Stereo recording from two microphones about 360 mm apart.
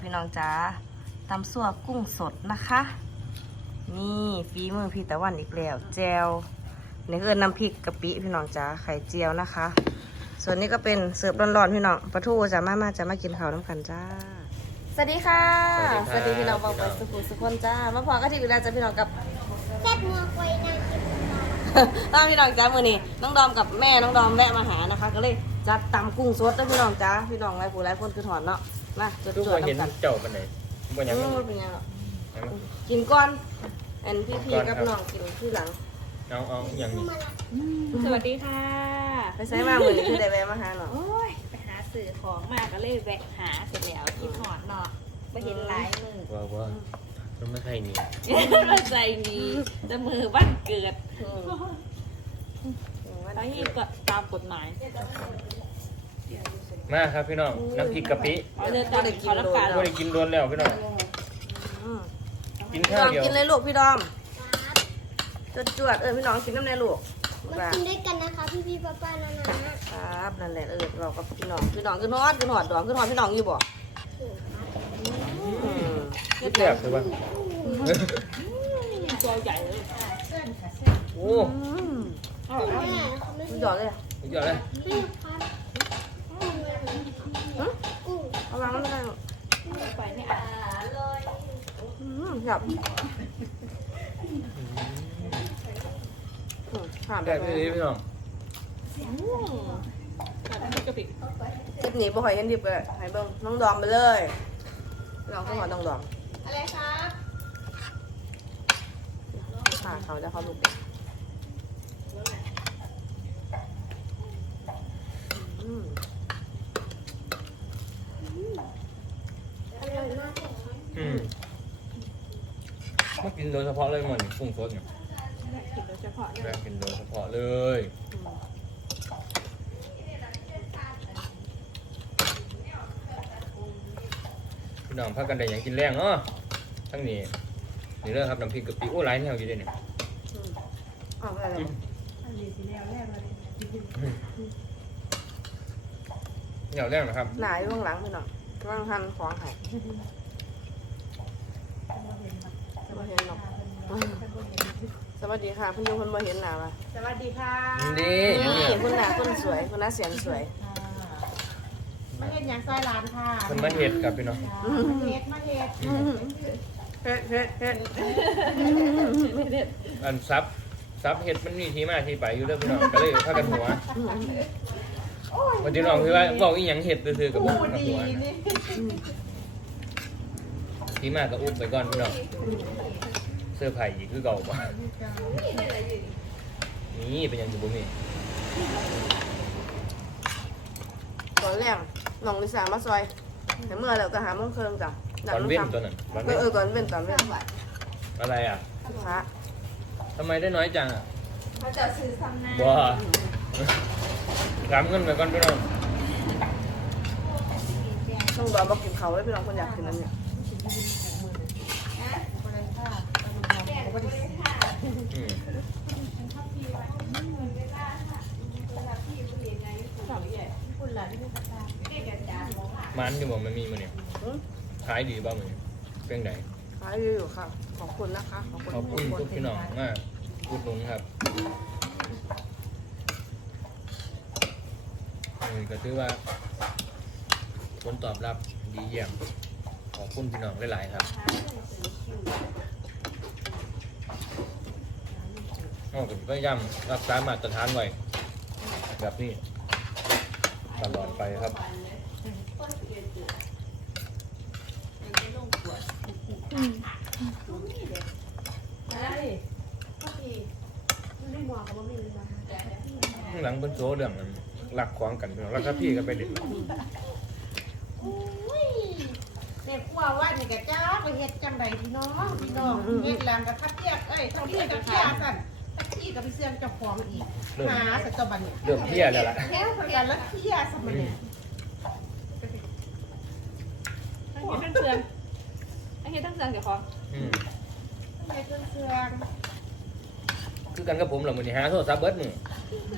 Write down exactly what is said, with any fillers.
พี่น้องจ๋าตำซั่วกุ้งสดนะคะนี่ฝีมือพี่ตะวันอีกแล้วแจวนี่คือน้ำพริกกะปิพี่น้องจ๋าไข่เจียวนะคะส่วนนี้ก็เป็นเสิร์ฟร้อนๆพี่น้องปลาทูจะมามาจะมากินข้าวน้ำกันจ้าสวัสดีค่ะสวัสดีพี่น้องบางคนสุขุสุขคนจ้ามาพอก็ที่อยู่แล้วจ้าพี่น้องกับแซ่บมัวกวยนะตามพี่น้องจ้ามือนี่น้องดอมกับแม่น้องดอมแวะมาหานะคะก็เลยจัดตำกุ้งสดด้วยพี่น้องจ้าพี่น้องไรผู้ไรคนคือถอนเนาะมาจะดูเห็นเจ้ามันไหนมันยังไม่เป็นยังหรอกกินก้อนอันพี่พี่กับน้องกินที่หลังเอาเอาอย่างนี้สวัสดีค่ะไปใช้มาเหมือนที่ได้แวะมาหาเนาะโอ้ยไปหาสื่อของมาก็เลยแวะหาเสร็จแล้วกินถอนเนาะไปเห็นไลฟ์มือว่าว่าต้องไม่ใช่นี่ไม่ใช่นี่จะมือวันเกิดแล้วนี่ก็ตามกฎหมายมาครับพี่น้องน้ำพริกกะปิไม่ได้กินโดนไม่ได้กินโดนแล้วพี่น้องกินข้าวเดียวกินเลยลูกพี่ดอมจวดจวดเออพี่น้องกินน้ำในลูกมากินด้วยกันนะคะพี่พี่ป้าป้านานะครับนั่นแหละเออเรากับพี่น้องพี่น้องขึ้นหอดขึ้นหอดดองขึ้นหอดพี่น้องอยู่บ่นี่แซ่บใช่ปะตัวใหญ่เลยโอ้สุดยอดเลยสุดยอดเลยเอาวางมันได้ไปนี่อ่ะเลยแบบถามแบบนี้พี่น้องคลิปนี้บ่ค่อยเห็นดิบเลยให้เบิ่งน้องดอมไปเลยลองเข้ามาน้องดอมอะไรคะค่ะเขาจะเขาลูกเด็กอืมมากินโดยเฉพาะเลยมันกุ้งสดเนี่ยกินโดยเฉพาะเลยกินโดยเฉพาะเลยพี่น้องพักกันได้อย่างกินแรงเนาะทั้งนี้นี่เรื่องครับน้ำพริกกะปิโอ้ไรนี่เอาอยู่ด้วยเนี่ยอ๋ออะไรอันนี้สีแดงแรกเลยเหนียวแรกนะครับหนาอยู่ข้างหลังพี่น้องกำลังหั่นของไข่สวัสดีค่ะพี่ยุงคนมาเห็นหนาป่ะสวัสดีค่ะดีนี่คุณหนาคุณสวยคุณหน้าเสียงสวยมาเห็ดอย่างไส้ร้านค่ะคุณมาเห็ดกับพี่น้องเห็ดมาเห็ดเห็ดเห็ดเห็ดอันซับซับเห็ดมันมีที่มาที่ไปอยู่ด้วยพี่น้องก็เลยพากันหัววันที่น้องคือว่าบอกอีหยังเห็ดซื่อๆกับหัวที่มาก็อุ้มไปก่อนพี่น้องเสื้อไผ่อีกคือเก่าป่ะนี่เป็นยังอยู่บุ้มี่ตอนแรกน้องลิซ่ามาซอยแต่เมื่อเราก็หาม้องเครื่องจ้ะตอนเว้นตัวนั้นเออตอนเว้นตอนเว้นอะไรอ่ะทำไมได้น้อยจังอ่ะเขาจะซื้อซ้ำหน้าว้าถามเงินไปก่อนพี่น้องต้องรอมากินเขาไว้พี่น้องคนอยากกินนั่นเนี่ยมันอยู่บ่มันมีมันเนี่ยขายดีบ้างมันเนี่ยเป็นไงขายดีอยู่ค่ะขอบคุณนะคะขอบคุณขอบคุณทุกพี่น้องมากพูดตรงครับก็ถือว่าผลตอบรับดีเยี่ยมขอบคุณพี่น้องหลายๆครับอ๋อผมก็ย้ำรักษามาตรฐานไว้แบบนี้ตลอดไปครับหลังบนโซ่เรื่องหลักขวางกันแล้วก็พี่ก็ไปเด็ดเด็กว่าว่านี่กะจ้าไปเฮ็ดจำใดพี่น้องพี่น้องเฮ็ดแรงกับทับเทียกเอ้ยทับเทียกกับข้าสั่นทับที่กับพี่เสื่อมเจ้าของอีกหาสัตว์บันเรื่องเทียแล้วล่ะแค่เทียแล้วเทียสมัยเนี่ยทั้งเสื่อมทั้งเฮ็ดทั้งเสื่อมเจ้าของทั้งเฮ็ดทั้งเสื่อมคือกันกับผมเหรอมือนี่หาโทรศัพท์เบิร์ดมือ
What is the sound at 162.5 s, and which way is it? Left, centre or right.
Speech, centre.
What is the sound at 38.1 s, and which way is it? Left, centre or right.
Speech, centre.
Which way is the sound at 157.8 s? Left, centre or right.
Centre.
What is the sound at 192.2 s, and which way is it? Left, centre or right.
Speech, centre.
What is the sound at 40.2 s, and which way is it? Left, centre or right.
A man's voice, centre.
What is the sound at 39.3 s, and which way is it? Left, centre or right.
A man's voice, centre.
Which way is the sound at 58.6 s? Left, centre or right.
Centre.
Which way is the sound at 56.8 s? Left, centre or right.
Centre.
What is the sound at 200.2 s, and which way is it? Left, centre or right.
Speech, centre.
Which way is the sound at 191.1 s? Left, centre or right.
Centre.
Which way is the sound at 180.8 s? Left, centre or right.
Centre.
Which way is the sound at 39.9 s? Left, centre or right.
Centre.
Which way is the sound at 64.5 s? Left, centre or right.
Centre.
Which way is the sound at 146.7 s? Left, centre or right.
Centre.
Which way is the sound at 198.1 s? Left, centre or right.
Centre.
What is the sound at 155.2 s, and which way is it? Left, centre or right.
Speech, centre.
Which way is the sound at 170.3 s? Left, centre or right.
Centre.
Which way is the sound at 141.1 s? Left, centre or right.
Centre.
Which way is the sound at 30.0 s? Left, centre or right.
Centre.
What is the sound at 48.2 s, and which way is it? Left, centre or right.
Speech, centre.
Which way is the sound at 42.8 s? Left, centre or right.
Centre.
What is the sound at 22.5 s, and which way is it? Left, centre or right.
A man's voice, centre.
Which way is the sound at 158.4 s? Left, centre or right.
Centre.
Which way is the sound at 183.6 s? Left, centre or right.
Centre.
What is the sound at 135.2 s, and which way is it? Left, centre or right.
Speech, centre.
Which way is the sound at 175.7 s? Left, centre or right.
Centre.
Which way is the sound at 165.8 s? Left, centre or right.
Centre.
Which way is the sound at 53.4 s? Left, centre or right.
Centre.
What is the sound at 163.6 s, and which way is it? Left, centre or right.
Speech, centre.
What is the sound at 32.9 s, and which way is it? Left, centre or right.
A man's voice, centre.